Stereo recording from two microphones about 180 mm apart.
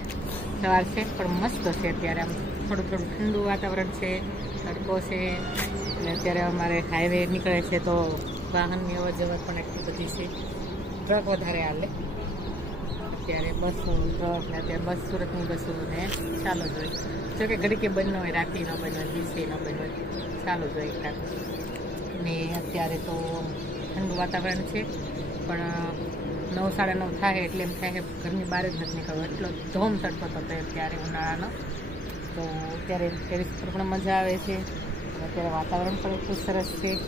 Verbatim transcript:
સવાર છે પણ મસ્ત છે અત્યારે. આમ થોડું થોડું ઠંડુ વાતાવરણ છે, તડકો છે અને અત્યારે અમારે હાઈવે નીકળે છે તો વાહનની અવર જવર પણ એટલી બધી છે. ટ્રક વધારે હાલે અત્યારે, બસો ટ્રક ને અત્યારે બસ સુરતની બસો ને ચાલો જ હોય. જોકે ઘડીકે બંધ હોય, રાતે ન બંધ હોય, દિવસે ન બંધ હોય, ચાલો જ હોય ટ્રક. ને અત્યારે તો ઠંડુ વાતાવરણ છે પણ નવ સાડા નવ થાય એટલે એમ થાય કે ઘરની બહાર જ નથી નીકળવું, એટલો ધોમ તડકો થતો અત્યારે ઉનાળાનો. તો અત્યારે ટેરેસ પર પણ મજા આવે છે. અત્યારે વાતાવરણ પણ એટલું સરસ છે.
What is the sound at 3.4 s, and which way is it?
Speech, 5° left (ahead or behind).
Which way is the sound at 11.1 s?
45° right (ahead or behind).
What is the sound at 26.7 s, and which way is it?
A woman's voice, 5° right (ahead or behind).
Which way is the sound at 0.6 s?
5° right (ahead or behind).